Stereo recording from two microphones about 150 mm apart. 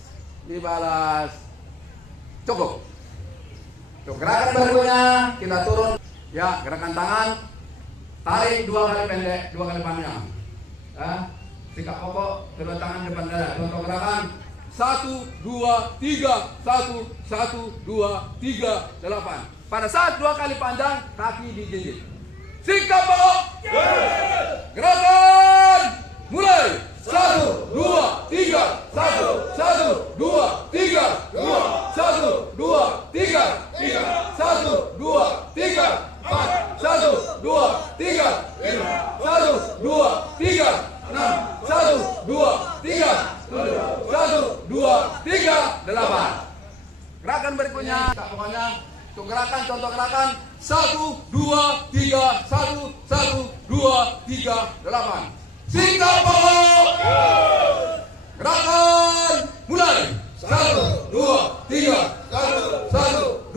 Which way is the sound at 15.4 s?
5° left (ahead or behind).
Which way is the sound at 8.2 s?
10° left (ahead or behind).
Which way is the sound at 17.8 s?
5° left (ahead or behind).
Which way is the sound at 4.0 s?
25° right (ahead or behind).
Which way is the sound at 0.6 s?
25° right (ahead or behind).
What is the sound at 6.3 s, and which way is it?
A man's voice, 10° right (ahead or behind).